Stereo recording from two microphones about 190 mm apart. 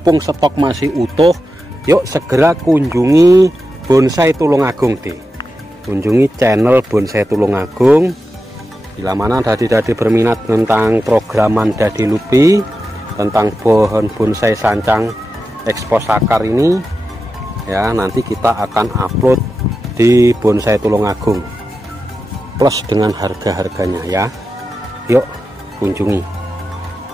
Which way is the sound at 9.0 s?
15° right (ahead or behind).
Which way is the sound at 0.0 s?
20° right (ahead or behind).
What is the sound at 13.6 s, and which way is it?
Speech, 15° right (ahead or behind).